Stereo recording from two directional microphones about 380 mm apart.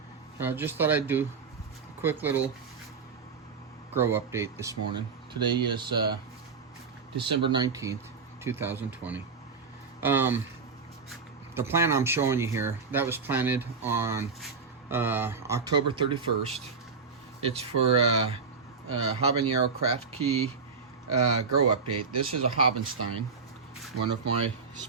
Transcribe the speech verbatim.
I just thought I'd do a quick little grow update this morning. Today is uh, December nineteenth, two thousand twenty. Um, the plant I'm showing you here, that was planted on uh, October thirty-first. It's for uh, uh, Habanero Craft Key uh, grow update. This is a Habenstein, one of my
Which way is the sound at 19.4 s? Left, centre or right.
Right.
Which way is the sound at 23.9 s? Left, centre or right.
Right.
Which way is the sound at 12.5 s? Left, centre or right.
Centre.